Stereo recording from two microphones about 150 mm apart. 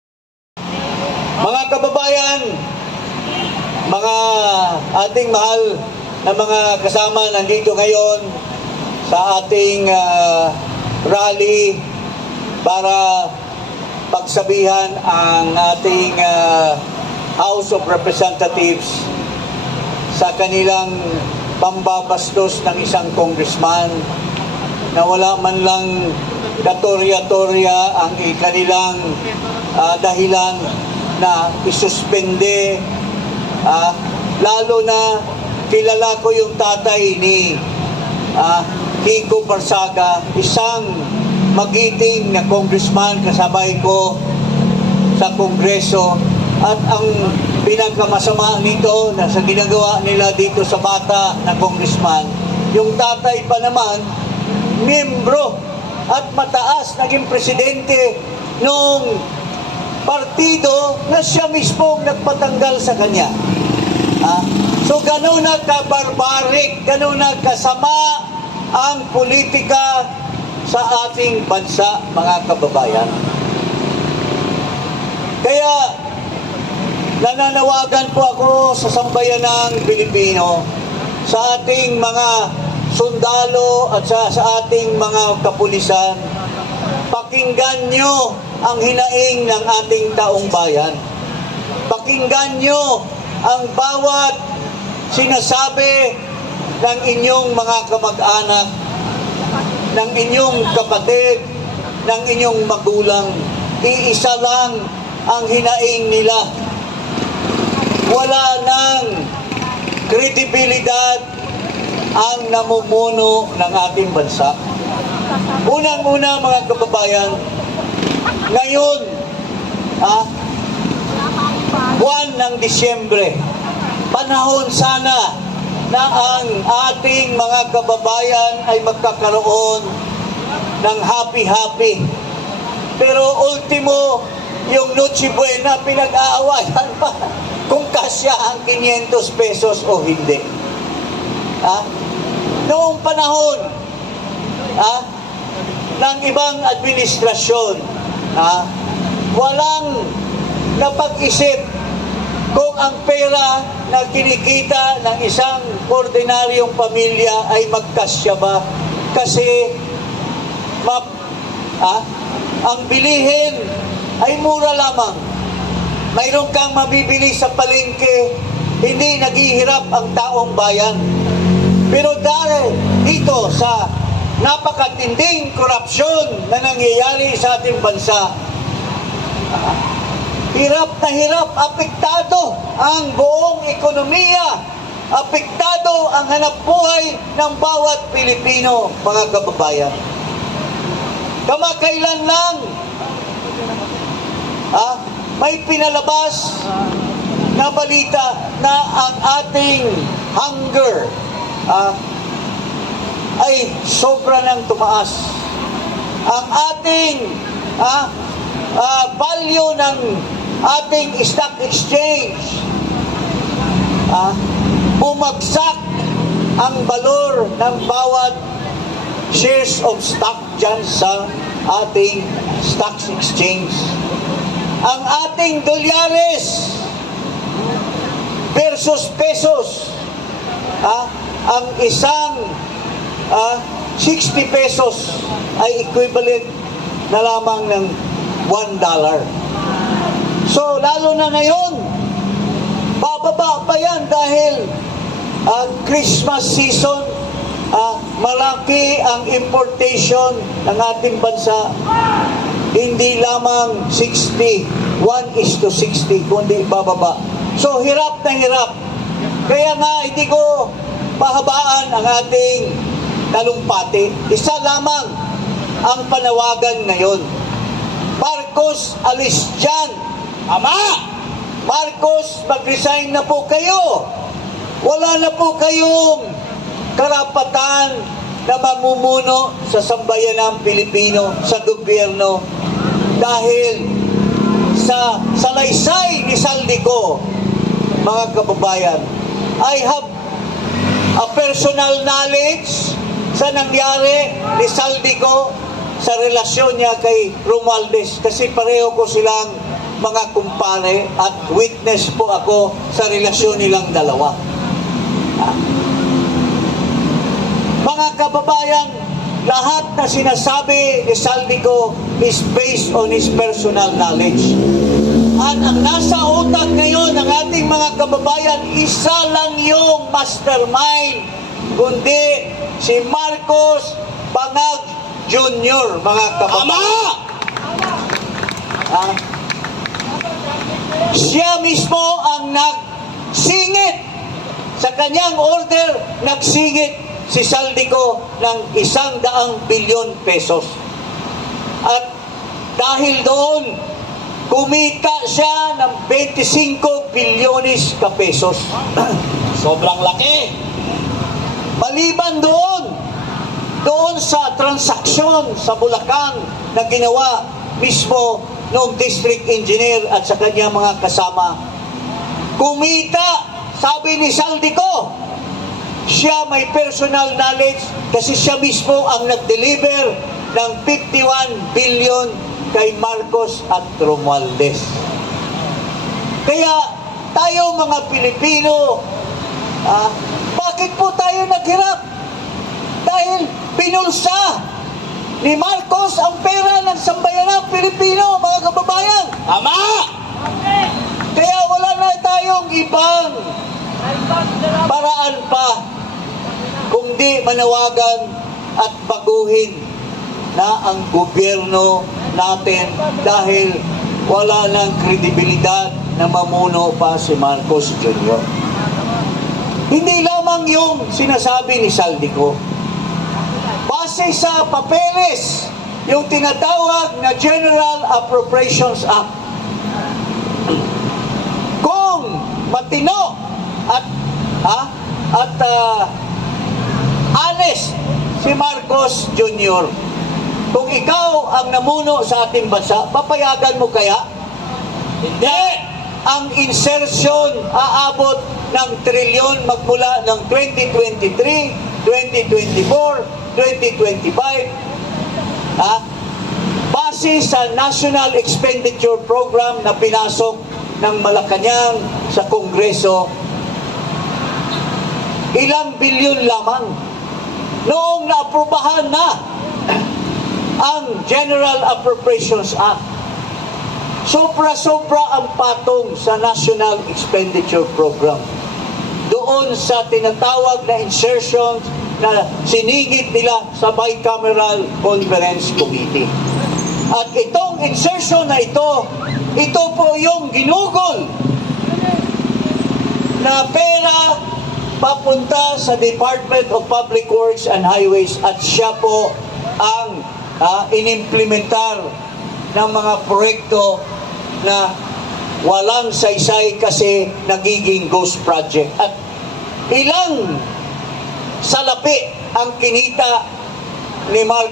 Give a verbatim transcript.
Mga kababayan, mga ating mahal na mga kasama nandito ngayon sa ating uh, rally para pagsabihan ang ating uh, House of Representatives sa kanilang pambabastos ng isang congressman na wala man lang katorya-torya ang kanilang uh, dahilan na isuspende. Uh, lalo na kilala ko yung tatay ni uh, Kiko Barsaga, isang magiting na congressman, kasabay ko sa Kongreso, at ang pinagkamasama nito na sa ginagawa nila dito sa bata na congressman, yung tatay pa naman miyembro at mataas naging presidente nung partido na siya mismo nagpatanggal sa kanya. Ah, so gano'n na ka-barbaric, gano'n na kasama ang politika sa ating bansa, mga kababayan. Kaya nananawagan po ako sa sambayanang Pilipino, sa ating mga sundalo at sa, sa ating mga kapulisan, pakinggan nyo ang hinaing ng ating taong bayan. Pakinggan nyo ang bawat sinasabi ng inyong mga kamag-anak, ng inyong kapatid, ng inyong magulang. Iisa lang ang hinaing nila. Wala nang kredibilidad ang namumuno ng ating bansa. Unang-una, mga kababayan, ngayon, ah, buwan ng Disyembre, panahon sana na ang ating mga kababayan ay magkakaroon ng happy-happy. Pero ultimo, yung Noche Buena, pinag-aawayan pa kung kasya ang quinientos pesos o hindi. Ah, noong panahon ah, ng ibang administrasyon, ah, walang napag-isip kung ang pera na kinikita ng isang ordinaryong pamilya ay magkasya ba. Kasi map, ah, ang bilihin ay mura lamang. Mayroon kang mabibili sa palengke, hindi naghihirap ang taong bayan. Pero dahil dito sa napakatinding korupsyon na nangyayari sa ating bansa, ah, hirap na hirap, apektado ang buong ekonomiya, apektado ang hanapbuhay ng bawat Pilipino, mga kababayan. Kamakailan lang, ah, may pinalabas na balita na ang ating hunger ah, ay sobra ng tumaas. Ang ating ah, ah, value ng ating stock exchange, ah, bumagsak ang valor ng bawat shares of stock dyan sa ating stock exchange. Ang ating dolyares versus pesos, ah, ang isang ah, sixty pesos ay equivalent na lamang ng one dollar. So, lalo na ngayon, bababa pa yan dahil uh, Christmas season, uh, malaki ang importation ng ating bansa. Hindi lamang sixty, one is to sixty, kundi bababa. So, hirap na hirap. Kaya nga, hindi ko pahabaan ang ating talumpati. Isa lamang ang panawagan ngayon. Marcos, alis dyan! Ama, Marcos, mag-resign na po kayo. Wala na po kayong karapatan na mamumuno sa sambayanang Pilipino, sa gobyerno. Dahil sa salaysay ni Saldico, mga kababayan, I have a personal knowledge sa nangyari ni Saldico sa relasyon niya kay Romualdez, kasi pareho ko silang mga kumpare at witness po ako sa relasyon nilang dalawa. Mga kababayan, lahat na sinasabi ni Saldico is based on his personal knowledge. At ang nasa utak ngayon ng ating mga kababayan, isa lang yung mastermind, kundi si Marcos Bangag Junior, mga kababayan. Ah, siya mismo ang nagsingit sa kanyang order, nagsingit si Saldico ng isang daang bilyon pesos. At dahil doon, kumita siya ng twenty-five bilyones ka pesos. Sobrang laki. Maliban doon, doon sa transaksyon sa Bulacan na ginawa mismo ng district engineer at sa kanyang mga kasama, kumita, sabi ni Saldico, siya may personal knowledge kasi siya mismo ang nag-deliver ng fifty-one billion kay Marcos at Romualdez. Kaya tayo mga Pilipino, ah, bakit po tayo naghirap? Dahil pinulsa ni Marcos ang pera ng sambayanang Pilipino, mga kababayan. Tama! Kaya wala na tayong ibang paraan pa kundi manawagan at baguhin na ang gobyerno natin dahil wala ng kredibilidad na mamuno pa si Marcos Junior Hindi lamang yung sinasabi ni Saldico. Base sa papeles, yung tinatawag na General Appropriations Act, kung matino at ha, at uh, honest si Marcos Junior, kung ikaw ang namuno sa ating bansa, papayagan mo kaya? Hindi. Ang insertion aabot ng trilyon magmula ng twenty twenty-three, twenty twenty-four, twenty twenty-five. Ha? Base sa National Expenditure Program na pinasok ng Malacanang sa Kongreso, ilang bilyon lamang. Noong naaprubahan na ang General Appropriations Act, sobra-sobra ang patong sa National Expenditure Program. Doon sa tinatawag na insertions na siningit nila sa Bicameral Conference Committee. At itong insertion na ito, ito po yung ginugol na pera papunta sa Department of Public Works and Highways, at siya po ang uh, inimplementar ng mga proyekto na walang saysay kasi nagiging ghost project. At ilang salapi ang kinita ni Marcos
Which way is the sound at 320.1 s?
20° right (ahead or behind).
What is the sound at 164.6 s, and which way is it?
A man's voice, 20° right (ahead or behind).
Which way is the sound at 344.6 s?
20° right (ahead or behind).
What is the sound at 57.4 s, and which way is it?
A man's voice, 20° right (ahead or behind).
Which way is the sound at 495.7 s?
20° right (ahead or behind).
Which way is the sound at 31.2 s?
20° right (ahead or behind).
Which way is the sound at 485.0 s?
20° right (ahead or behind).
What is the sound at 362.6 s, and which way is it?
A man's voice, 20° right (ahead or behind).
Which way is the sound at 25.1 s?
20° right (ahead or behind).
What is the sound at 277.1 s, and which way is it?
A man's voice, 20° right (ahead or behind).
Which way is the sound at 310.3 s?
20° right (ahead or behind).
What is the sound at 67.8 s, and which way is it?
A man's voice, 20° right (ahead or behind).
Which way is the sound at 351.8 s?
20° right (ahead or behind).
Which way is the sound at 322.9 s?
15° right (ahead or behind).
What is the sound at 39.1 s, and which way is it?
Speech, 20° right (ahead or behind).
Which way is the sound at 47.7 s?
20° right (ahead or behind).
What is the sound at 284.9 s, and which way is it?
A man's voice, 20° right (ahead or behind).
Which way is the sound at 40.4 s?
20° right (ahead or behind).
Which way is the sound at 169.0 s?
25° right (ahead or behind).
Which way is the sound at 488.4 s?
20° right (ahead or behind).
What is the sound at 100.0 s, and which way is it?
Speech, 20° right (ahead or behind).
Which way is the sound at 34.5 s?
25° right (ahead or behind).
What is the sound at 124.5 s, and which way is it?
A man's voice, 20° right (ahead or behind).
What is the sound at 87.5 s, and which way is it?
A man's voice, 20° right (ahead or behind).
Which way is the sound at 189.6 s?
20° right (ahead or behind).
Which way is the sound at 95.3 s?
20° right (ahead or behind).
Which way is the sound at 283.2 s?
20° right (ahead or behind).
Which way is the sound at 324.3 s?
20° right (ahead or behind).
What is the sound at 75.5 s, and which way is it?
A man's voice, 25° right (ahead or behind).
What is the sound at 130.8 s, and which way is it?
A man's voice, 20° right (ahead or behind).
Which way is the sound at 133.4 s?
20° right (ahead or behind).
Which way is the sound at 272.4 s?
20° right (ahead or behind).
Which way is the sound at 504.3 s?
20° right (ahead or behind).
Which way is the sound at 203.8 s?
20° right (ahead or behind).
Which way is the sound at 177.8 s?
20° right (ahead or behind).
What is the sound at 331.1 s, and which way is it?
A man's voice, 20° right (ahead or behind).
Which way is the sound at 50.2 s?
20° right (ahead or behind).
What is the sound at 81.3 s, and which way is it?
A man's voice, 20° right (ahead or behind).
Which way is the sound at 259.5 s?
20° right (ahead or behind).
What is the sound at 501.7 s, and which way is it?
A man's voice, 20° right (ahead or behind).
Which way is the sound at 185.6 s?
20° right (ahead or behind).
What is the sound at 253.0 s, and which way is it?
A man's voice, 20° right (ahead or behind).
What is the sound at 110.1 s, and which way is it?
Speech, 20° right (ahead or behind).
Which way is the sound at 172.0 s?
20° right (ahead or behind).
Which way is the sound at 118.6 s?
20° right (ahead or behind).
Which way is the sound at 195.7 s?
20° right (ahead or behind).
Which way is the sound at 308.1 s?
20° right (ahead or behind).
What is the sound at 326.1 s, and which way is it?
A man's voice, 20° right (ahead or behind).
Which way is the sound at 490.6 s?
20° right (ahead or behind).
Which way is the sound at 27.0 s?
20° right (ahead or behind).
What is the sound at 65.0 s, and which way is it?
A man's voice, 20° right (ahead or behind).